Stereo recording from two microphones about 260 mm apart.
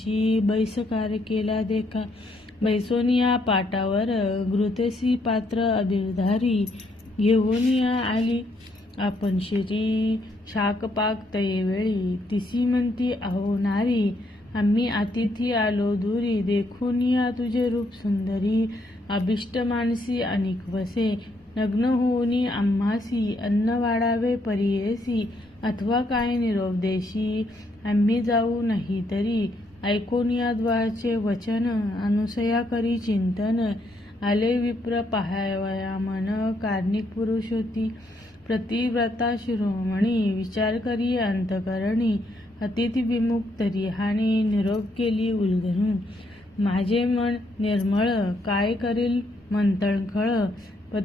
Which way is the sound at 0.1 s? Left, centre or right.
Left.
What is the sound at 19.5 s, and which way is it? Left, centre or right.
A woman's voice, centre.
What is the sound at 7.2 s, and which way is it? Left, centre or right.
Mantra, left.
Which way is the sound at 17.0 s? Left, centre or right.
Centre.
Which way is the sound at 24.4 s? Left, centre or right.
Centre.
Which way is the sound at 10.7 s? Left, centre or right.
Centre.